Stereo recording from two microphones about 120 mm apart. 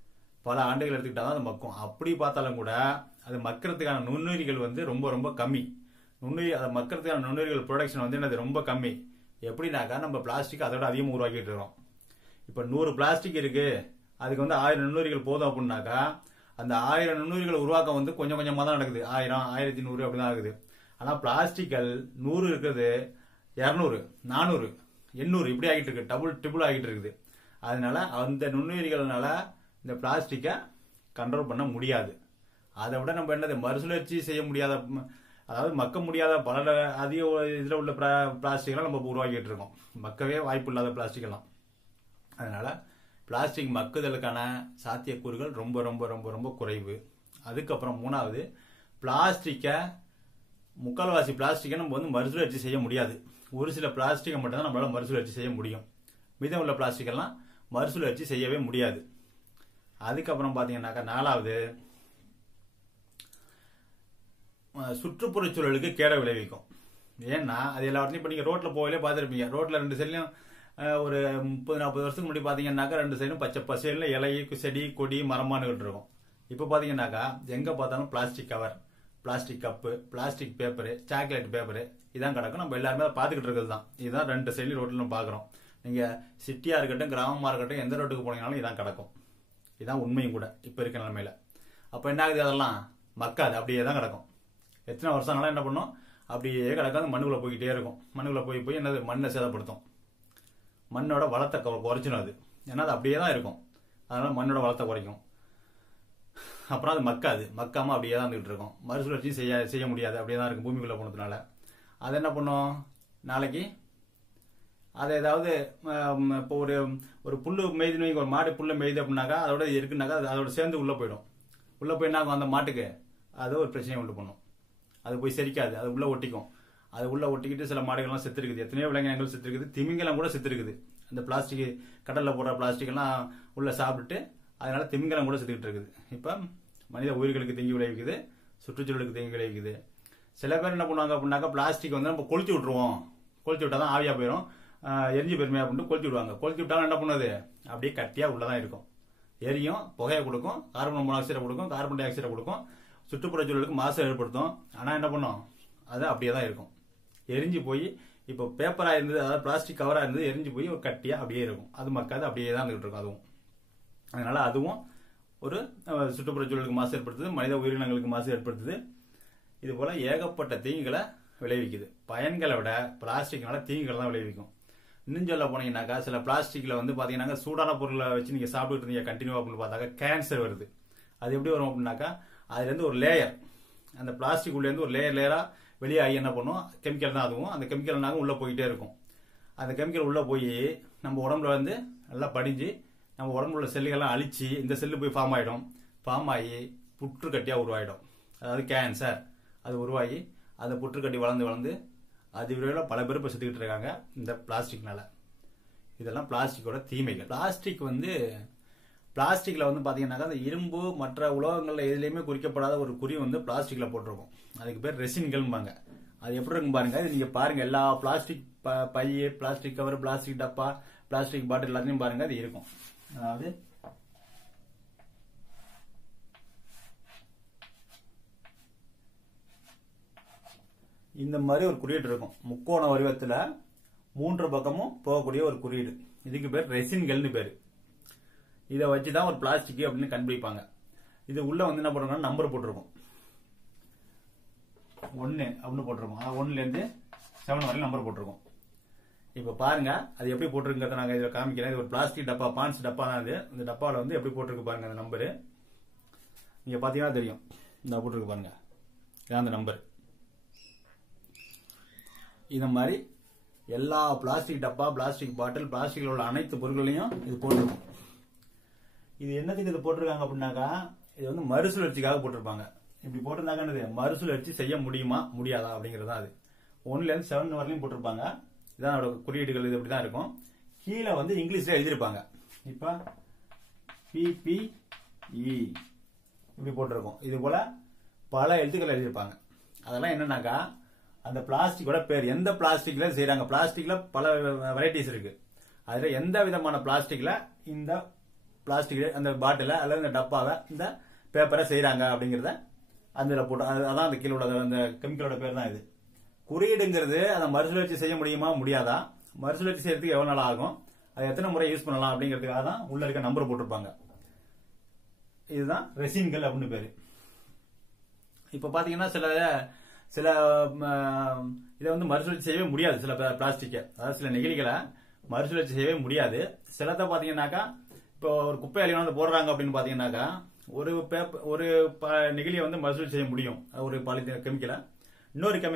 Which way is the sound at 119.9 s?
Centre (ahead or behind).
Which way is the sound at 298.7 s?
25° right (ahead or behind).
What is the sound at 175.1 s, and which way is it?
Speech, 5° left (ahead or behind).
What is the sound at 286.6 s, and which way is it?
Speech, 20° right (ahead or behind).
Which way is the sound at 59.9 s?
Centre (ahead or behind).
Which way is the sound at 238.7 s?
15° right (ahead or behind).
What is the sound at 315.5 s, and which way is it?
Speech, 20° right (ahead or behind).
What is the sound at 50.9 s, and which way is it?
A man's voice, centre (ahead or behind).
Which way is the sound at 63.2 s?
Centre (ahead or behind).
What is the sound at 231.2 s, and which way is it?
A man's voice, 20° right (ahead or behind).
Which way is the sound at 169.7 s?
Centre (ahead or behind).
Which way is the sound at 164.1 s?
10° right (ahead or behind).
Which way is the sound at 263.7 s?
15° right (ahead or behind).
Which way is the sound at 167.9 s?
15° left (ahead or behind).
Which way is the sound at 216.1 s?
15° left (ahead or behind).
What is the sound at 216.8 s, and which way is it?
Speech, 15° right (ahead or behind).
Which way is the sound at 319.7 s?
20° right (ahead or behind).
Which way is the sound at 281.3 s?
20° right (ahead or behind).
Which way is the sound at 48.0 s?
Centre (ahead or behind).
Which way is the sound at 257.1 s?
40° right (ahead or behind).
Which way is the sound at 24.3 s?
Centre (ahead or behind).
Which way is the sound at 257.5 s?
55° right (ahead or behind).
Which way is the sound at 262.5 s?
35° right (ahead or behind).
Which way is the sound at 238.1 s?
15° right (ahead or behind).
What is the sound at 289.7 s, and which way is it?
Speech, centre (ahead or behind).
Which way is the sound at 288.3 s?
40° right (ahead or behind).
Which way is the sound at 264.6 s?
15° right (ahead or behind).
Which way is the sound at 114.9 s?
Centre (ahead or behind).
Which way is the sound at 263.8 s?
25° right (ahead or behind).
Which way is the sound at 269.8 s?
10° right (ahead or behind).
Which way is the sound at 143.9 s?
5° right (ahead or behind).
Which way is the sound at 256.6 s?
20° right (ahead or behind).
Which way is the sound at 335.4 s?
Centre (ahead or behind).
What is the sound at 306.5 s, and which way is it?
A man's voice, 25° right (ahead or behind).